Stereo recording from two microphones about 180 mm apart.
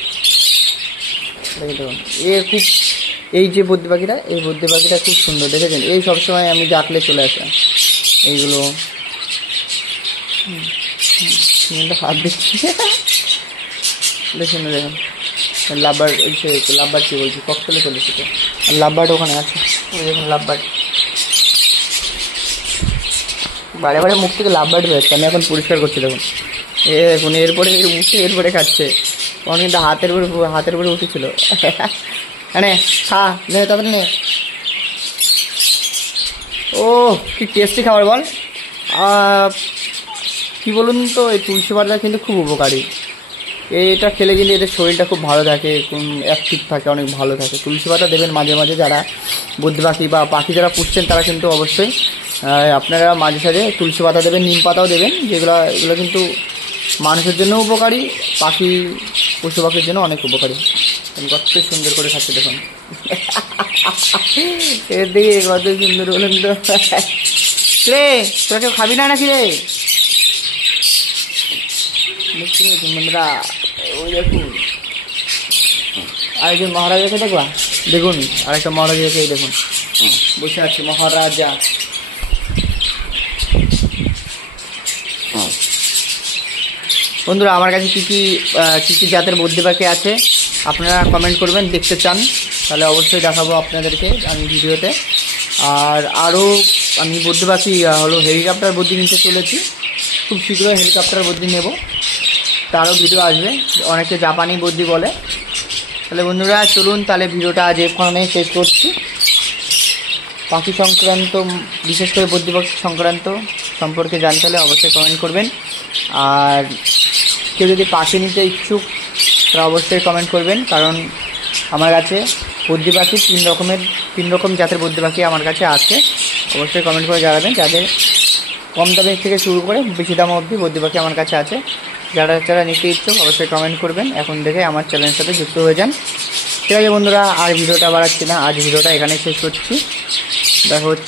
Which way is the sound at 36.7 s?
20° left (ahead or behind).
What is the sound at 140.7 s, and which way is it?
Speech, 5° right (ahead or behind).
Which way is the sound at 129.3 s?
10° right (ahead or behind).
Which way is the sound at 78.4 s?
5° left (ahead or behind).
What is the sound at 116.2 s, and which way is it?
Speech, 15° right (ahead or behind).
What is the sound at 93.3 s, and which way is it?
Speech, 30° left (ahead or behind).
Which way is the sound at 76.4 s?
10° right (ahead or behind).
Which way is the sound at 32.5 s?
5° left (ahead or behind).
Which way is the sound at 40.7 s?
10° left (ahead or behind).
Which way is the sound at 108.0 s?
20° right (ahead or behind).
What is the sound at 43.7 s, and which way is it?
Speech, 10° left (ahead or behind).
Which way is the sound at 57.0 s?
25° left (ahead or behind).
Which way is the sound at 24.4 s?
25° right (ahead or behind).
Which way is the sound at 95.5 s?
15° left (ahead or behind).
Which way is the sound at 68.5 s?
10° left (ahead or behind).